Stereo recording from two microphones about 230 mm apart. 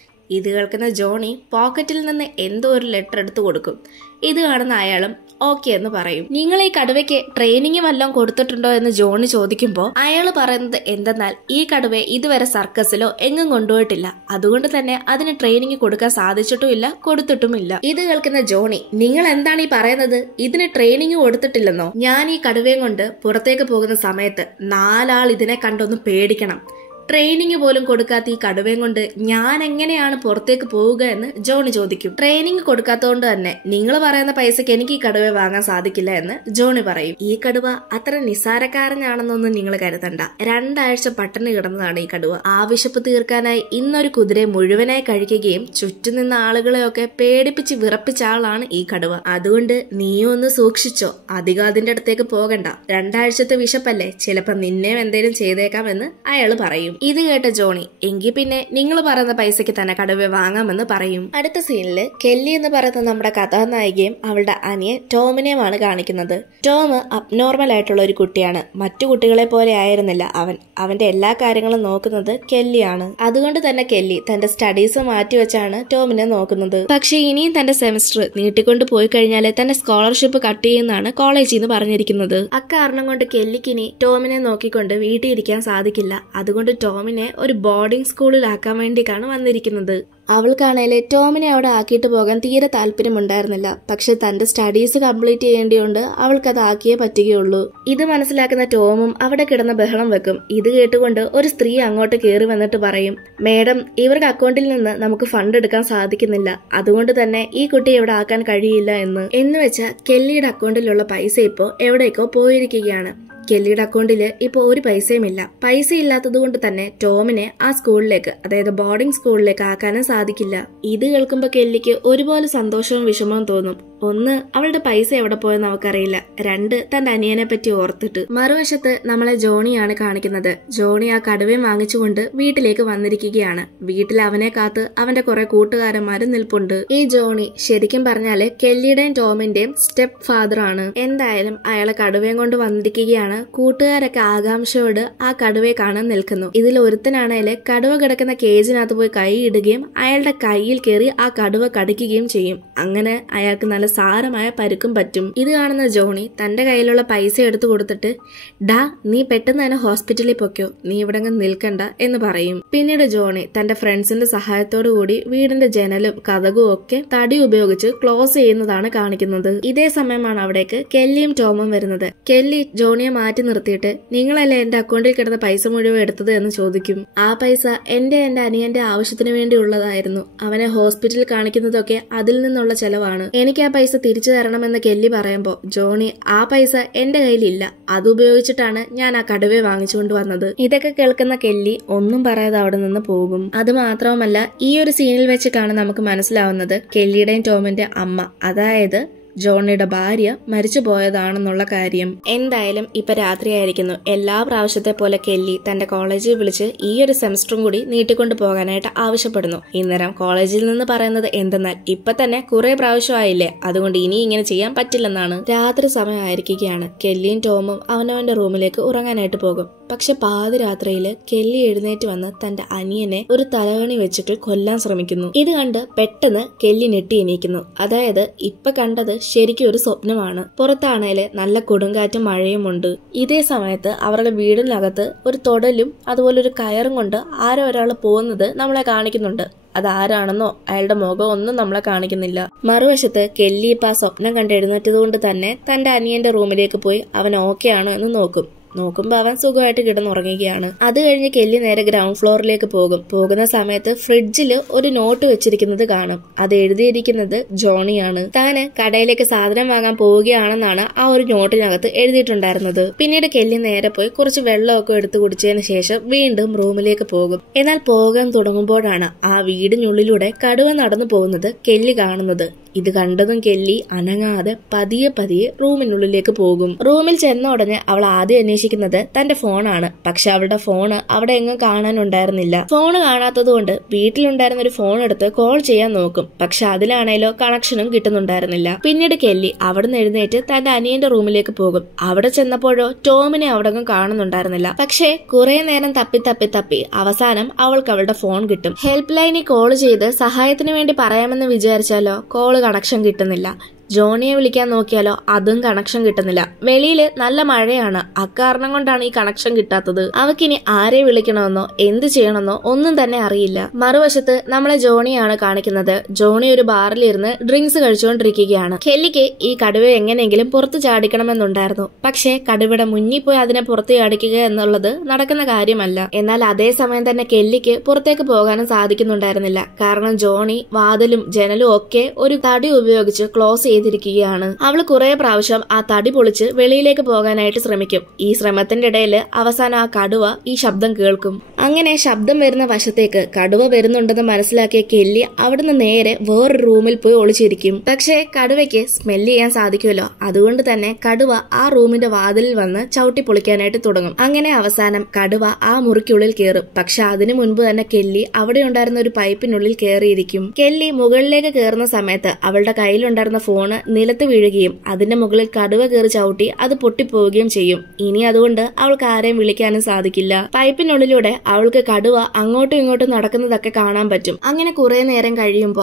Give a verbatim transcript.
ഇത് കേൾക്കുന്ന ജോണി പോക്കറ്റിൽ നിന്ന് എന്തോ ഒരു ലെറ്റർ എടുത്തു കൊടുക്കും. ഇത് കാണുന്ന അയാളും ഓക്കെ എന്ന് പറയും. നിങ്ങൾ ഈ കടുവയ്ക്ക് ട്രെയിനിങ് വല്ലതും കൊടുത്തിട്ടുണ്ടോ എന്ന് ജോണി ചോദിക്കുമ്പോൾ അയാൾ പറയുന്നത് എന്തെന്നാൽ ഈ കടുവയെ ഇതുവരെ സർക്കസിലോ എങ്ങും കൊണ്ടുപോയിട്ടില്ല, അതുകൊണ്ട് തന്നെ അതിന് ട്രെയിനിങ് കൊടുക്കാൻ സാധിച്ചിട്ടുമില്ല, കൊടുത്തിട്ടുമില്ല. ഇത് കേൾക്കുന്ന ജോണി നിങ്ങൾ എന്താണ് ഈ പറയുന്നത്? ഇതിന് ട്രെയിനിങ് കൊടുത്തിട്ടില്ലെന്നോ? ഞാൻ ഈ കടുവയും കൊണ്ട് പുറത്തേക്ക് പോകുന്ന സമയത്ത് നാലാൾ ഇതിനെ കണ്ടൊന്ന് പേടിക്കണം. ട്രെയിനിങ് പോലും കൊടുക്കാത്ത ഈ കടുവയും കൊണ്ട് ഞാൻ എങ്ങനെയാണ് പുറത്തേക്ക് പോവുക എന്ന് ജോണി ചോദിക്കും. ട്രെയിനിങ് കൊടുക്കാത്തതുകൊണ്ട് തന്നെ നിങ്ങൾ പറയുന്ന പൈസക്ക് എനിക്ക് ഈ കടുവയെ വാങ്ങാൻ സാധിക്കില്ല എന്ന് ജോണി പറയും. ഈ കടുവ അത്ര നിസ്സാരക്കാരനാണെന്നൊന്നും നിങ്ങൾ കരുതണ്ട. രണ്ടാഴ്ച പട്ടിണി കിടന്നതാണ് ഈ കടുവ. ആവശ്യപ്പ് തീർക്കാനായി ഇന്നൊരു കുതിരയെ മുഴുവനായി കഴിക്കുകയും ചുറ്റും നിന്ന ആളുകളെയൊക്കെ പേടിപ്പിച്ച് വിറപ്പിച്ച ആളാണ് ഈ കടുവ. അതുകൊണ്ട് നീയും ഒന്ന് സൂക്ഷിച്ചോ, അധികം അതിന്റെ അടുത്തേക്ക് പോകണ്ട. രണ്ടാഴ്ചത്തെ വിശപ്പല്ലേ, ചിലപ്പോ നിന്നെ എന്തേലും ചെയ്തേക്കാം എന്ന് അയാൾ പറയും. ഇത് കേട്ട ജോണി എങ്കിൽ പിന്നെ നിങ്ങൾ പറയുന്ന പൈസക്ക് തന്നെ കടുവയെ വാങ്ങാമെന്ന് പറയും. അടുത്ത സീനില് കെല്ലി എന്ന് പറയുന്ന നമ്മുടെ കഥാനായികയും അവളുടെ അനിയൻ ടോമിനെയുമാണ് കാണിക്കുന്നത്. ടോം അബ്നോർമൽ ആയിട്ടുള്ള ഒരു കുട്ടിയാണ്. മറ്റു കുട്ടികളെ പോലെ ആയിരുന്നില്ല അവൻ. അവന്റെ എല്ലാ കാര്യങ്ങളും നോക്കുന്നത് കെല്ലിയാണ്. അതുകൊണ്ട് തന്നെ കെല്ലി തന്റെ സ്റ്റഡീസ് മാറ്റിവെച്ചാണ് ടോമിനെ നോക്കുന്നത്. പക്ഷെ ഇനിയും തന്റെ സെമിസ്റ്റർ നീട്ടിക്കൊണ്ട് പോയി കഴിഞ്ഞാല് തന്റെ സ്കോളർഷിപ്പ് കട്ട് ചെയ്യുന്നതാണ് കോളേജിൽ നിന്ന് പറഞ്ഞിരിക്കുന്നത്. അക്കാരണം കൊണ്ട് കെല്ലിക്കിനി ടോമിനെ നോക്കിക്കൊണ്ട് വീട്ടിൽ ഇരിക്കാൻ സാധിക്കില്ല. അതുകൊണ്ട് ടോമിനെ ഒരു ബോർഡിംഗ് സ്കൂളിലാക്കാൻ വേണ്ടിയാണ് വന്നിരിക്കുന്നത്. അവൾക്കാണേലെ ടോമിനെ അവിടെ ആക്കിയിട്ട് പോകാൻ തീരെ താല്പര്യമുണ്ടായിരുന്നില്ല. പക്ഷെ തന്റെ സ്റ്റഡീസ് കംപ്ലീറ്റ് ചെയ്യേണ്ടിയോണ്ട് അവൾക്കത് ആക്കിയേ പറ്റുകയുള്ളൂ. ഇത് മനസ്സിലാക്കുന്ന ടോമും അവിടെ കിടന്ന ബഹളം വെക്കും. ഇത് കേട്ടുകൊണ്ട് ഒരു സ്ത്രീ അങ്ങോട്ട് കയറി വന്നിട്ട് പറയും, മേഡം, ഇവരുടെ അക്കൗണ്ടിൽ നിന്ന് നമുക്ക് ഫണ്ട് എടുക്കാൻ സാധിക്കുന്നില്ല, അതുകൊണ്ട് തന്നെ ഈ കുട്ടിയെ ഇവിടെ ആക്കാൻ കഴിയില്ല എന്ന്. എന്ന് വെച്ചാൽ കെല്ലിയുടെ അക്കൗണ്ടിലുള്ള പൈസ ഇപ്പോ എവിടേക്കോ പോയിരിക്കുകയാണ്. കെല്ലിയുടെ അക്കൗണ്ടില് ഇപ്പൊ ഒരു പൈസയും ഇല്ല. പൈസ ഇല്ലാത്തത് കൊണ്ട് തന്നെ ടോമിനെ ആ സ്കൂളിലേക്ക്, അതായത് ബോർഡിംഗ് സ്കൂളിലേക്ക് ആക്കാനും സാധിക്കില്ല. ഇത് കേൾക്കുമ്പോ കെല്ലിക്ക് ഒരുപോലെ സന്തോഷവും വിഷമവും തോന്നും. ഒന്ന്, അവളുടെ പൈസ എവിടെ പോയെന്ന് അവക്കറിയില്ല. രണ്ട്, തന്റെ അനിയനെ പറ്റി ഓർത്തിട്ട്. മറുവശത്ത് നമ്മളെ ജോണിയാണ് കാണിക്കുന്നത്. ജോണി ആ കടുവയും വാങ്ങിച്ചുകൊണ്ട് വീട്ടിലേക്ക് വന്നിരിക്കുകയാണ്. വീട്ടിൽ അവനെ കാത്ത് അവന്റെ കുറെ കൂട്ടുകാരന്മാരും നിൽപ്പുണ്ട്. ഈ ജോണി ശരിക്കും പറഞ്ഞാല് കെല്ലിയുടെയും ടോമിന്റെയും സ്റ്റെപ്പ് ഫാദർ ആണ്. എന്തായാലും അയാളെ കടുവയും കൊണ്ട് വന്നിരിക്കുകയാണ്. കൂട്ടുകാരൊക്കെ ആകാംക്ഷയോട് ആ കടുവയെ കാണാൻ നിൽക്കുന്നു. ഇതിൽ ഒരുത്തനാണേല് കടുവ കിടക്കുന്ന കേജിനകത്ത് പോയി കൈ ഇടുകയും അയാളുടെ കൈയിൽ കയറി ആ കടുവ കടിക്കുകയും ചെയ്യും. അങ്ങനെ അയാൾക്ക് നല്ല സാരമായ പരുക്കും പറ്റും. ഇത് കാണുന്ന ജോണി തന്റെ കയ്യിലുള്ള പൈസ എടുത്തു കൊടുത്തിട്ട്, ഡാ, നീ പെട്ടെന്ന് തന്നെ ഹോസ്പിറ്റലിൽ പൊക്കോ, നീ ഇവിടെ നിൽക്കണ്ട എന്ന് പറയും. പിന്നീട് ജോണി തന്റെ ഫ്രണ്ട്സിന്റെ സഹായത്തോടു കൂടി വീടിന്റെ ജനലും കതകും ഒക്കെ തടി ഉപയോഗിച്ച് ക്ലോസ് ചെയ്യുന്നതാണ് കാണിക്കുന്നത്. ഇതേ സമയമാണ് അവിടേക്ക് കെല്ലിയും ടോമും വരുന്നത്. കെല്ലി ജോണിയെ മാറ്റി നിർത്തിയിട്ട്, നിങ്ങളല്ലേ എന്റെ അക്കൗണ്ടിൽ കിടന്ന പൈസ മുഴുവൻ എടുത്തത് എന്ന് ചോദിക്കും. ആ പൈസ എന്റെ എന്റെ അനിയന്റെ ആവശ്യത്തിന് വേണ്ടി ഉള്ളതായിരുന്നു. അവനെ ഹോസ്പിറ്റലിൽ കാണിക്കുന്നതൊക്കെ അതിൽ നിന്നുള്ള ചെലവാണ്. എനിക്ക് ആ പൈസ തിരിച്ചു തരണമെന്ന് കെല്ലി പറയുമ്പോ ജോണി, ആ പൈസ എന്റെ കയ്യിലില്ല, അതുപയോഗിച്ചിട്ടാണ് ഞാൻ ആ കടുവയെ വാങ്ങിച്ചുകൊണ്ട് വന്നത്. ഇതൊക്കെ കേൾക്കുന്ന കെല്ലി ഒന്നും പറയാതെ അവിടെ നിന്ന് പോകും. അത് മാത്രവുമല്ല, ഈ ഒരു സീനിൽ വെച്ചിട്ടാണ് നമുക്ക് മനസ്സിലാവുന്നത് കെല്ലിയുടെയും ടോമിന്റെ അമ്മ, അതായത് ജോണിയുടെ ഭാര്യ മരിച്ചു പോയതാണെന്നുള്ള കാര്യം. എന്തായാലും ഇപ്പൊ രാത്രിയായിരിക്കുന്നു. എല്ലാ പ്രാവശ്യത്തെ പോലെ കെല്ലി തന്റെ കോളേജിൽ വിളിച്ച് ഈ ഒരു സെമസ്റ്ററും കൂടി നീട്ടിക്കൊണ്ടു പോകാനായിട്ട് ആവശ്യപ്പെടുന്നു. ഇന്നേരം കോളേജിൽ നിന്ന് പറയുന്നത് എന്തെന്നാൽ ഇപ്പൊ തന്നെ കുറെ പ്രാവശ്യമായില്ലേ, അതുകൊണ്ട് ഇനി ഇങ്ങനെ ചെയ്യാൻ പറ്റില്ലെന്നാണ്. രാത്രി സമയമായിരിക്കുകയാണ്. കെല്ലിയും ടോമും അവനവന്റെ റൂമിലേക്ക് ഉറങ്ങാനായിട്ട് പോകും. പക്ഷെ പാതിരാത്രിയില് കെല്ലി എഴുന്നേറ്റ് വന്ന് തന്റെ അനിയനെ ഒരു തലകണി വെച്ചിട്ട് കൊല്ലാൻ ശ്രമിക്കുന്നു. ഇത് കണ്ട് പെട്ടെന്ന് കെല്ലി ഞെട്ടി എണീക്കുന്നു. അതായത് ഇപ്പൊ കണ്ടത് ശരിക്കും ഒരു സ്വപ്നമാണ്. പുറത്താണേല് നല്ല കൊടുങ്കാറ്റും മഴയും ഉണ്ട്. ഇതേ സമയത്ത് അവരുടെ വീടിനകത്ത് ഒരു തൊടലും അതുപോലെ ഒരു കയറും കൊണ്ട് ആരോ ഒരാൾ പോകുന്നത് നമ്മളെ കാണിക്കുന്നുണ്ട്. അതാരാണെന്നോ അയാളുടെ മുഖം ഒന്നും നമ്മളെ കാണിക്കുന്നില്ല. മറുവശത്ത് കെല്ലി ഇപ്പൊ ആ സ്വപ്നം കണ്ട് എഴുന്നേറ്റത് കൊണ്ട് തന്നെ തന്റെ അനിയന്റെ റൂമിലേക്ക് പോയി അവൻ ഓക്കെ ആണോ എന്ന് നോക്കും. നോക്കുമ്പോ അവൻ സുഖമായിട്ട് കിടന്നുറങ്ങുകയാണ്. അത് കഴിഞ്ഞ് കെല്ലി നേരെ ഗ്രൗണ്ട് ഫ്ലോറിലേക്ക് പോകും. പോകുന്ന സമയത്ത് ഫ്രിഡ്ജില് ഒരു നോട്ട് വെച്ചിരിക്കുന്നത് കാണും. അത് എഴുതിയിരിക്കുന്നത് ജോണിയാണ്. താന് കടയിലേക്ക് സാധനം വാങ്ങാൻ പോവുകയാണെന്നാണ് ആ ഒരു നോട്ടിനകത്ത് എഴുതിയിട്ടുണ്ടായിരുന്നത്. പിന്നീട് കെല്ലി നേരെ പോയി കുറച്ച് വെള്ളമൊക്കെ എടുത്തു കുടിച്ചതിന് ശേഷം വീണ്ടും റൂമിലേക്ക് പോകും. എന്നാൽ പോകാൻ തുടങ്ങുമ്പോഴാണ് ആ വീടിനുള്ളിലൂടെ കടുവ നടന്നു പോകുന്നത് കെല്ലി കാണുന്നത്. ഇത് കണ്ടതും കെല്ലി അനങ്ങാതെ പതിയെ പതിയെ റൂമിനുള്ളിലേക്ക് പോകും. റൂമിൽ ചെന്ന ഉടനെ അവൾ ആദ്യം അന്വേഷിക്കുന്നത് തന്റെ ഫോണാണ്. പക്ഷെ അവളുടെ ഫോണ് അവിടെ എങ്ങും കാണാനുണ്ടായിരുന്നില്ല. ഫോണ് കാണാത്തത് കൊണ്ട് വീട്ടിലുണ്ടായിരുന്ന ഒരു ഫോൺ എടുത്ത് കോൾ ചെയ്യാൻ നോക്കും. പക്ഷെ അതിലാണേലോ കണക്ഷനും കിട്ടുന്നുണ്ടായിരുന്നില്ല. പിന്നീട് കെല്ലി അവിടെ നിന്ന് എഴുന്നേറ്റ് തന്റെ അനിയന്റെ റൂമിലേക്ക് പോകും. അവിടെ ചെന്നപ്പോഴോ ടോമിനെ അവിടെ കാണുന്നുണ്ടായിരുന്നില്ല. പക്ഷെ കുറെ നേരം തപ്പി തപ്പി തപ്പി അവസാനം അവൾക്ക് അവളുടെ ഫോൺ കിട്ടും. ഹെൽപ്പ് ലൈനിൽ കോൾ ചെയ്ത് സഹായത്തിന് വേണ്ടി പറയാമെന്ന് വിചാരിച്ചാലോ കോള് കണക്ഷൻ കിട്ടുന്നില്ല. ജോണിയെ വിളിക്കാൻ നോക്കിയാലോ അതും കണക്ഷൻ കിട്ടുന്നില്ല. വെളിയില് നല്ല മഴയാണ്. അക്കാരണം കൊണ്ടാണ് ഈ കണക്ഷൻ കിട്ടാത്തത്. അവക്കിനി ആരെ വിളിക്കണമെന്നോ എന്ത് ചെയ്യണമെന്നോ ഒന്നും തന്നെ അറിയില്ല. മറുവശത്ത് നമ്മളെ ജോണിയാണ് കാണിക്കുന്നത്. ജോണി ഒരു ബാറിലിരുന്ന് ഡ്രിങ്ക്സ് കഴിച്ചുകൊണ്ടിരിക്കുകയാണ്. കെല്ലിക്ക് ഈ കടുവയെ എങ്ങനെയെങ്കിലും പുറത്ത് ചാടിക്കണമെന്നുണ്ടായിരുന്നു. പക്ഷെ കടുവയുടെ മുന്നിൽ പോയി അതിനെ പുറത്ത് ചാടിക്കുക എന്നുള്ളത് നടക്കുന്ന കാര്യമല്ല. എന്നാൽ അതേ സമയം തന്നെ കെല്ലിക്ക് പുറത്തേക്ക് പോകാനും സാധിക്കുന്നുണ്ടായിരുന്നില്ല. കാരണം ജോണി വാതിലും ജനലും ഒക്കെ ഒരു തടി ഉപയോഗിച്ച് ക്ലോസ് ചെയ്ത് ാണ് അവള് കുറെ പ്രാവശ്യം ആ തടി പൊളിച്ച് വെളിയിലേക്ക് പോകാനായിട്ട് ശ്രമിക്കും. ഈ ശ്രമത്തിന്റെ ഇടയിൽ അവസാനം ആ കടുവ ഈ ശബ്ദം കേൾക്കും. അങ്ങനെ ശബ്ദം വരുന്ന വശത്തേക്ക് കടുവ വരുന്നുണ്ടെന്ന് മനസ്സിലാക്കിയ കെല്ലി അവിടുന്ന് നേരെ വേറൊരു റൂമിൽ പോയി ഒളിച്ചിരിക്കും. പക്ഷെ കടുവയ്ക്ക് സ്മെല്ല് ചെയ്യാൻ സാധിക്കുമല്ലോ. അതുകൊണ്ട് തന്നെ കടുവ ആ റൂമിന്റെ വാതിലിൽ വന്ന് ചവിട്ടി പൊളിക്കാനായിട്ട് തുടങ്ങും. അങ്ങനെ അവസാനം കടുവ ആ മുറിക്കുള്ളിൽ കയറും. പക്ഷെ അതിനു മുൻപ് തന്നെ കെല്ലി അവിടെ ഉണ്ടായിരുന്ന ഒരു പൈപ്പിനുള്ളിൽ കയറിയിരിക്കും. കെല്ലി മുകളിലേക്ക് കയറുന്ന സമയത്ത് അവളുടെ കയ്യിലുണ്ടായിരുന്ന ഫോൺ നിലത്ത് വീഴുകയും അതിന്റെ മുകളിൽ കടുവ കയറി ചവിട്ടി അത് പൊട്ടിപ്പോവുകയും ചെയ്യും. ഇനി അതുകൊണ്ട് അവൾക്ക് ആരെയും വിളിക്കാനും സാധിക്കില്ല. പൈപ്പിനുള്ളിലൂടെ അവൾക്ക് കടുവ അങ്ങോട്ടും ഇങ്ങോട്ടും നടക്കുന്നതൊക്കെ കാണാൻ പറ്റും. അങ്ങനെ കുറെ നേരം കഴിയുമ്പോൾ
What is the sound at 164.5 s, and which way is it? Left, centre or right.
A woman's voice, right.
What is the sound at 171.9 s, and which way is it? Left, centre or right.
Speech, right.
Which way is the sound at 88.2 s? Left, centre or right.
Right.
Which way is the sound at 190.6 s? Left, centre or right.
Right.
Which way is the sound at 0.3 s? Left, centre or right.
Right.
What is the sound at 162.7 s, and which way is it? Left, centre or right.
Speech, right.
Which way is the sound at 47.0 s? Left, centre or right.
Right.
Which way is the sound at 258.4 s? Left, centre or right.
Right.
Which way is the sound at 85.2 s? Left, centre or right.
Right.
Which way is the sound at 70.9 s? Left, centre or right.
Right.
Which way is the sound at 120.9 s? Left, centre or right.
Right.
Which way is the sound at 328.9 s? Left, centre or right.
Right.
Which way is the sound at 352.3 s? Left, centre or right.
Right.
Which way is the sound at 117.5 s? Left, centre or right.
Right.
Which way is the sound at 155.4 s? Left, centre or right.
Right.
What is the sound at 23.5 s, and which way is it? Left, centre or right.
Speech, right.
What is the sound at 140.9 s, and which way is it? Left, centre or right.
A woman's voice, right.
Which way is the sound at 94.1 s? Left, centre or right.
Right.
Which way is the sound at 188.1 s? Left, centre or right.
Right.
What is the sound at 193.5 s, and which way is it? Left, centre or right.
A woman's voice, right.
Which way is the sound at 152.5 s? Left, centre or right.
Right.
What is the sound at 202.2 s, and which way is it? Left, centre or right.
A woman's voice, right.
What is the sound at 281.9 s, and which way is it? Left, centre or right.
Speech, right.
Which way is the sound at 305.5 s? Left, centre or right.
Right.